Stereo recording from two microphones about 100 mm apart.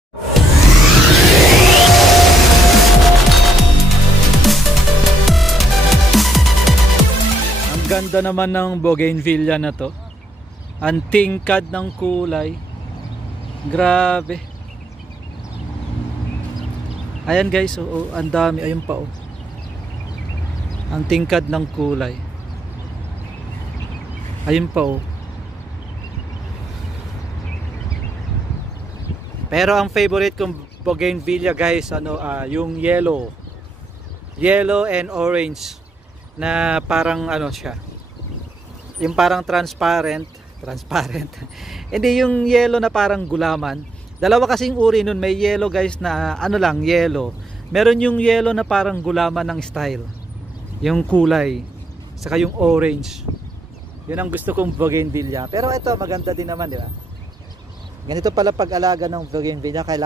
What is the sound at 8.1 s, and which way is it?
A man's voice, 20° left (ahead or behind).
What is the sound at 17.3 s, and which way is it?
Speech, 5° left (ahead or behind).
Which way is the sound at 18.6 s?
15° right (ahead or behind).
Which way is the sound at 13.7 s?
10° left (ahead or behind).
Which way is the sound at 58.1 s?
40° right (ahead or behind).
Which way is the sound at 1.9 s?
Centre (ahead or behind).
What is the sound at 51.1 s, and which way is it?
A man's voice, 5° left (ahead or behind).